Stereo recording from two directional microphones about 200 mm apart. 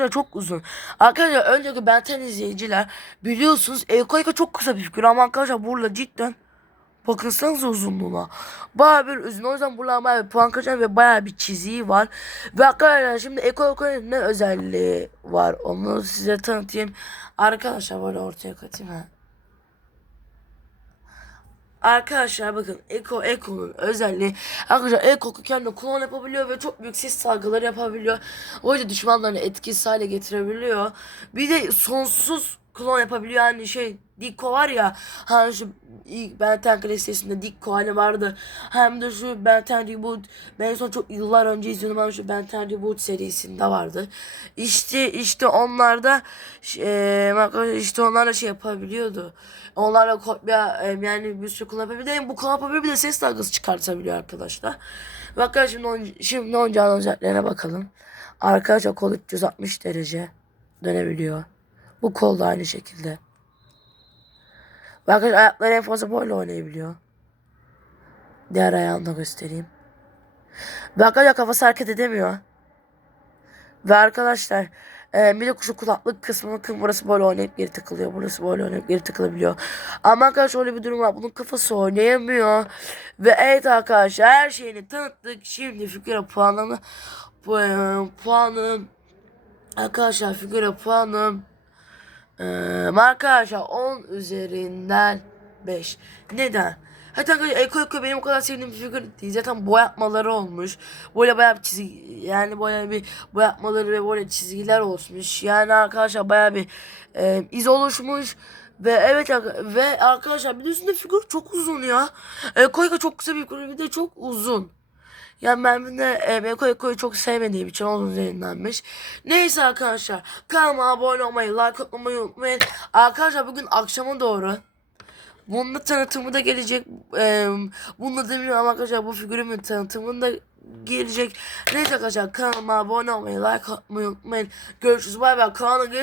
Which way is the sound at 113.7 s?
30° right (ahead or behind).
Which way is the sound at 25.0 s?
30° right (ahead or behind).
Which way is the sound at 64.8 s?
15° right (ahead or behind).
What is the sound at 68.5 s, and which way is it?
Speech, 15° right (ahead or behind).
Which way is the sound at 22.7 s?
10° right (ahead or behind).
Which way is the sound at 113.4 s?
20° right (ahead or behind).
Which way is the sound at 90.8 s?
20° right (ahead or behind).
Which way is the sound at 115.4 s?
5° right (ahead or behind).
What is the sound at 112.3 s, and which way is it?
Speech, centre (ahead or behind).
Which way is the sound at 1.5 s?
25° right (ahead or behind).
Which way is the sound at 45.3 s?
15° right (ahead or behind).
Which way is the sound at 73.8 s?
15° right (ahead or behind).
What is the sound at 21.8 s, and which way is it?
Speech, 10° right (ahead or behind).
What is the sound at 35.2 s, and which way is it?
Speech, 30° right (ahead or behind).